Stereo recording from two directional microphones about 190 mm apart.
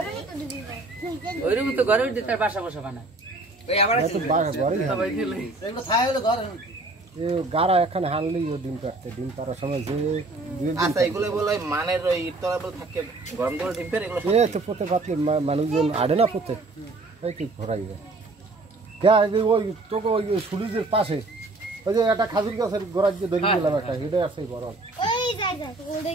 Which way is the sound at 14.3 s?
35° right (ahead or behind).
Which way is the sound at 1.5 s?
10° right (ahead or behind).